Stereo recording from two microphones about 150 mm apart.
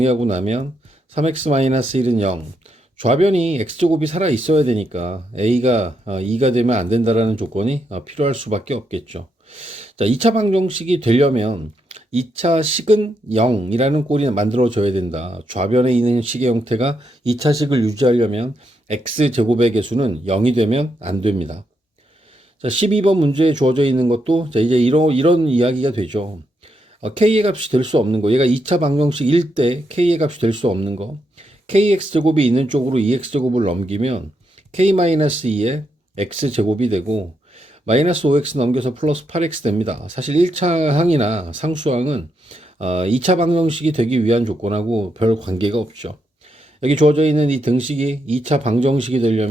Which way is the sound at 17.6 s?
30° right (ahead or behind).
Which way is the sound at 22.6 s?
40° right (ahead or behind).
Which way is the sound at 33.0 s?
40° right (ahead or behind).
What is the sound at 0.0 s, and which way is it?
Speech, 45° right (ahead or behind).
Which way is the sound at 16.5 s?
40° right (ahead or behind).